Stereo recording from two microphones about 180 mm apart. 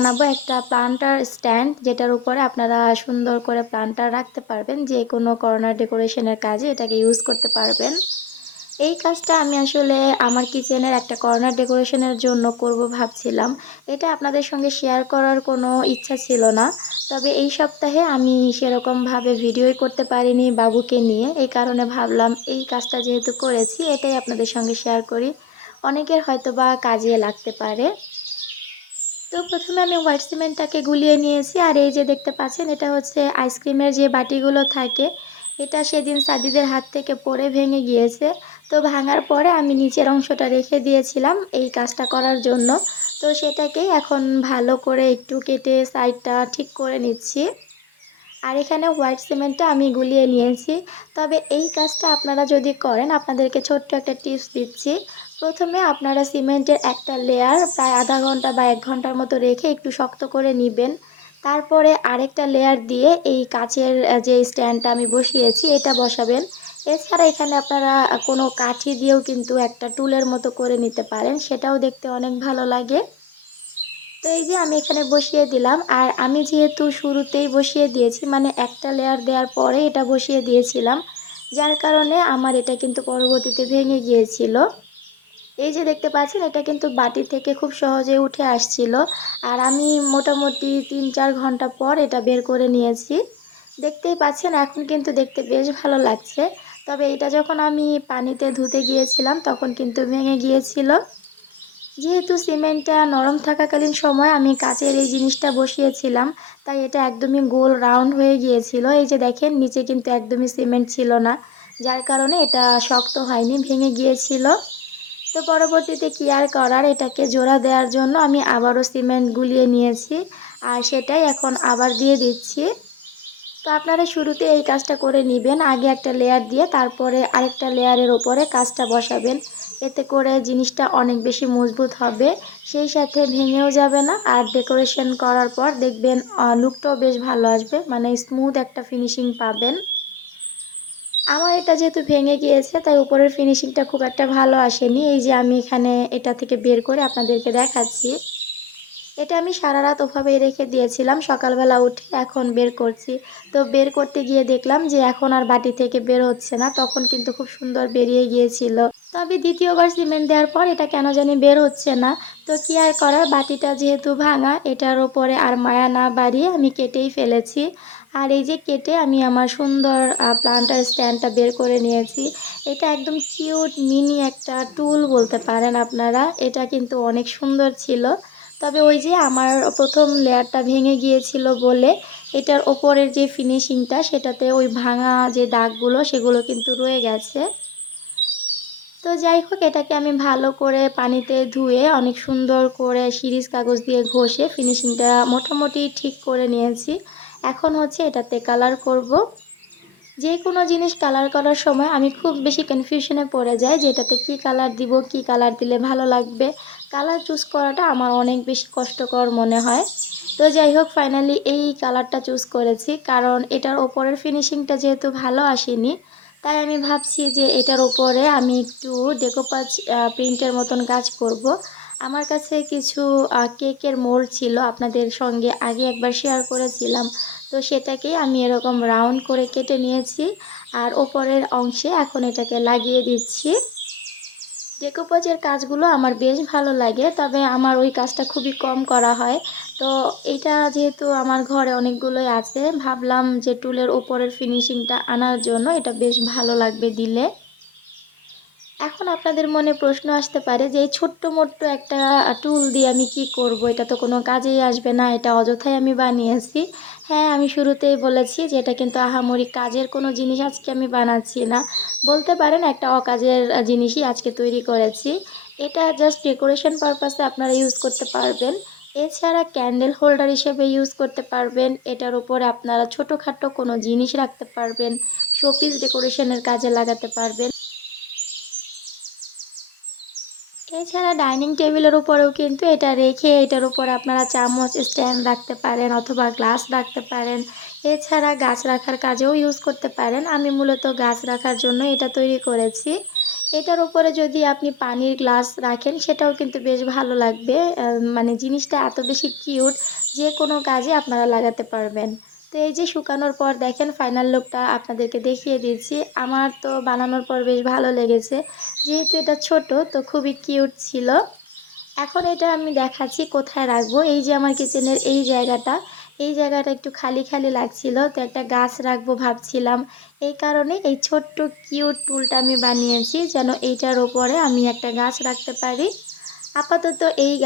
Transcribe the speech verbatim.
বানাবো একটা planter stand, যেটার উপরে আপনারা সুন্দর করে প্লান্টার রাখতে পারবেন। যে কোনো কর্নার ডেকোরেশনের কাজে এটাকে ইউজ করতে পারবেন। এই কাজটা আমি আসলে আমার কিচেনের একটা কর্নার ডেকোরেশনের জন্য করব ভাবছিলাম। এটা আপনাদের সঙ্গে শেয়ার করার কোনো ইচ্ছা ছিল না, তবে এই সপ্তাহে আমি সেরকমভাবে ভিডিওই করতে পারিনি বাবুকে নিয়ে। এই কারণে ভাবলাম এই কাজটা যেহেতু করেছি এটাই আপনাদের সঙ্গে শেয়ার করি, অনেকের হয়তো বা কাজে লাগতে পারে। তো প্রথমে আমি হোয়াইট সিমেন্টটাকে গুলিয়ে নিয়েছি। আর এই যে দেখতে পাচ্ছেন এটা হচ্ছে আইসক্রিমের যে বাটিগুলো থাকে, এটা সেদিন সাদিদের হাত থেকে পড়ে ভেঙে গিয়েছে। তো ভাঙার পরে আমি নিচের অংশটা রেখে দিয়েছিলাম এই কাজটা করার জন্য। তো সেটাকে এখন ভালো করে একটু কেটে সাইডটা ঠিক করে নিচ্ছি। আর এখানে হোয়াইট সিমেন্টটা আমি গুলিয়ে নিয়েছি। তবে এই কাজটা আপনারা যদি করেন, আপনাদেরকে ছোট্ট একটা টিপস দিচ্ছি। প্রথমে আপনারা সিমেন্টের একটা লেয়ার প্রায় আধা ঘন্টা বা এক ঘন্টার মতো রেখে একটু শক্ত করে নেবেন। তারপরে আরেকটা লেয়ার দিয়ে এই কাচের যে স্ট্যান্ডটা আমি বসিয়েছি এটা বসাবেন। এছাড়া এখানে আপনারা কোনো কাঠি দিয়েও কিন্তু একটা টুলের মতো করে নিতে পারেন, সেটাও দেখতে অনেক ভালো লাগে। তো এই যে আমি এখানে বসিয়ে দিলাম। আর আমি যেহেতু শুরুতেই বসিয়ে দিয়েছি, মানে একটা লেয়ার দেওয়ার পরে এটা বসিয়ে দিয়েছিলাম, যার কারণে আমার এটা কিন্তু পরবর্তীতে ভেঙে গিয়েছিল। এই যে দেখতে পাচ্ছেন এটা কিন্তু বাটি থেকে খুব সহজে উঠে আসছিল। আর আমি মোটামুটি তিন চার ঘন্টা পর এটা বের করে নিয়েছি। দেখতেই পাচ্ছেন এখন কিন্তু দেখতে বেশ ভালো লাগছে। তবে এটা যখন আমি পানিতে ধুতে গিয়েছিলাম তখন কিন্তু ভেঙে গিয়েছিল। যেহেতু সিমেন্টটা নরম থাকাকালীন সময় আমি কাচের এই জিনিসটা বসিয়েছিলাম, তাই এটা একদমই গোল রাউন্ড হয়ে গিয়েছিল। এই যে দেখেন নিচে কিন্তু একদমই সিমেন্ট ছিল না, যার কারণে এটা শক্ত হয়নি, ভেঙে গিয়েছিল। তো পরবর্তীতে কি আর করার, এটাকে জোড়া দেওয়ার জন্য আমি আবারও সিমেন্ট গুলিয়ে নিয়েছি আর সেটাই এখন আবার দিয়ে দিচ্ছি। তো আপনারা শুরুতে এই কাজটা করে নেবেন, আগে একটা লেয়ার দিয়ে তারপরে আরেকটা লেয়ারের ওপরে কাজটা বসাবেন। এতে করে জিনিসটা অনেক বেশি মজবুত হবে, সেই সাথে ভেঙেও যাবে না। আর ডেকোরেশন করার পর দেখবেন লুকটাও বেশ ভালো আসবে, মানে স্মুথ একটা ফিনিশিং পাবেন। আমার এটা যেহেতু ভেঙে গিয়েছে তাই উপরের ফিনিশিংটা খুব একটা ভালো আসেনি। এই যে আমি এখানে এটা থেকে বের করে আপনাদেরকে দেখাচ্ছি। এটা আমি সারা রাত ওভাবেই রেখে দিয়েছিলাম, সকালবেলা উঠে এখন বের করছি। তো বের করতে গিয়ে দেখলাম যে এখন আর বাটি থেকে বের হচ্ছে না, তখন কিন্তু খুব সুন্দর বেরিয়ে গিয়েছিল। তবে দ্বিতীয়বার সিমেন্ট দেওয়ার পর এটা কেন জানি বের হচ্ছে না। তো কি আর করার, বাটিটা যেহেতু ভাঙা এটার ওপরে আর মায়া না বাড়িয়ে আমি কেটেই ফেলেছি। আর এই যে কেটে আমি আমার সুন্দর প্লান্টার স্ট্যান্ডটা বের করে নিয়েছি। এটা একদম কিউট মিনি একটা টুল বলতে পারেন আপনারা। এটা কিন্তু অনেক সুন্দর ছিল, তবে ওই যে আমার প্রথম লেয়ারটা ভেঙে গিয়েছিল বলে এটার ওপরের যে ফিনিশিংটা সেটাতে ওই ভাঙা যে দাগগুলো সেগুলো কিন্তু রয়ে গেছে। তো যাই হোক, এটাকে আমি ভালো করে পানিতে ধুয়ে অনেক সুন্দর করে সিরিজ কাগজ দিয়ে ঘষে ফিনিশিংটা মোটামুটি ঠিক করে নিয়েছি। এখন হচ্ছে এটাতে কালার করব। যে কোনো জিনিস কালার করার সময় আমি খুব বেশি কনফিউশনে পড়ে যাই যে এটাতে কী কালার দিব, কী কালার দিলে ভালো লাগবে। কালার চুজ করাটা আমার অনেক বেশি কষ্টকর মনে হয়। তো যাই হোক, ফাইনালি এই কালারটা চুজ করেছি, কারণ এটার ওপরের ফিনিশিংটা যেহেতু ভালো আসেনি, তাই আমি ভাবছি যে এটার উপরে আমি একটু ডেকোপাজ প্রিন্টের মতন কাজ করব। আমার কাছে কিছু কেকের মোল্ড ছিল, আপনাদের সঙ্গে আগে একবার শেয়ার করেছিলাম। তো সেটাকে আমি এরকম রাউন্ড করে কেটে নিয়েছি, আর ওপরের অংশে এখন এটাকে লাগিয়ে দিচ্ছি। ডেকোপাজের কাজগুলো আমার বেশ ভালো লাগে, তবে আমার ওই কাজটা খুবই কম করা হয়। তো এটা যেহেতু আমার ঘরে অনেকগুলোই আছে, ভাবলাম যে টুলের ওপরের ফিনিশিংটা আনার জন্য এটা বেশ ভালো লাগবে দিলে। এখন আপনাদের মনে প্রশ্ন আসতে পারে যে এই ছোট্ট মোট্ট একটা টুল দিয়ে আমি কি করব, এটা তো কোনো কাজেই আসবে না, এটা অযথাই আমি বানিয়েছি। হ্যাঁ, আমি শুরুতেই বলেছি যে এটা কিন্তু আহামরি কাজের কোনো জিনিস আজকে আমি বানাচ্ছি না, বলতে পারেন একটা অকাজের জিনিসই আজকে তৈরি করেছি। এটা জাস্ট ডেকোরেশন পারপাসে আপনারা ইউজ করতে পারবেন, এছাড়া ক্যান্ডেল হোল্ডার হিসেবে ইউজ করতে পারবেন। এটার উপরে আপনারা ছোটোখাটো কোনো জিনিস রাখতে পারবেন, শোপিস ডেকোরেশনের কাজে লাগাতে পারবেন। এছাড়া ডাইনিং টেবিলের উপরেও কিন্তু এটা রেখে এটার উপরে আপনারা চামচ স্ট্যান্ড রাখতে পারেন অথবা গ্লাস রাখতে পারেন। এছাড়া গাছ রাখার কাজেও ইউজ করতে পারেন। আমি মূলত গাছ রাখার জন্য এটা তৈরি করেছি। এটার উপরে যদি আপনি পানির গ্লাস রাখেন সেটাও কিন্তু বেশ ভালো লাগবে, মানে জিনিসটা এত বেশি কিউট, যে কোনো কাজে আপনারা লাগাতে পারবেন। তো এই যে শুকানোর পর দেখেন ফাইনাল লুকটা আপনাদেরকে দেখিয়ে দিচ্ছি। আমার তো বানানোর পর বেশ ভালো লেগেছে, যেহেতু এটা ছোট তো খুবই কিউট ছিল। এখন এটা আমি দেখাচ্ছি কোথায় রাখবো। এই যে আমার কিচেনের এই জায়গাটা, এই জায়গাটা একটু খালি খালি লাগছিল, তো একটা গাছ রাখবো ভাবছিলাম। এই কারণে এই ছোট্ট কিউট টুলটা আমি বানিয়েছি যেন এইটার ওপরে আমি একটা গাছ রাখতে পারি। আপাতত এই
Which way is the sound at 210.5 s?
35° left (ahead or behind).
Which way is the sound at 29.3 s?
35° left (ahead or behind).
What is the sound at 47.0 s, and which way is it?
Speech, 40° left (ahead or behind).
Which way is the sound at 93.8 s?
35° left (ahead or behind).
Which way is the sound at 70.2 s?
40° left (ahead or behind).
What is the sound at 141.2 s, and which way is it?
Speech, 35° left (ahead or behind).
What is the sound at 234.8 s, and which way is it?
Speech, 30° left (ahead or behind).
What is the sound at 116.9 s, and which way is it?
Speech, 35° left (ahead or behind).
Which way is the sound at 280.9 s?
35° left (ahead or behind).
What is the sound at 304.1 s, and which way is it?
Speech, 35° left (ahead or behind).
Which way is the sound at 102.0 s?
35° left (ahead or behind).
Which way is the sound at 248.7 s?
30° left (ahead or behind).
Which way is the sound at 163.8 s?
40° left (ahead or behind).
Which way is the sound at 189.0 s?
35° left (ahead or behind).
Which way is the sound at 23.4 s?
40° left (ahead or behind).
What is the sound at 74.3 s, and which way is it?
A woman's voice, 35° left (ahead or behind).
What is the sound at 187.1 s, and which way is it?
Speech, 30° left (ahead or behind).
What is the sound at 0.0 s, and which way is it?
Speech, 35° left (ahead or behind).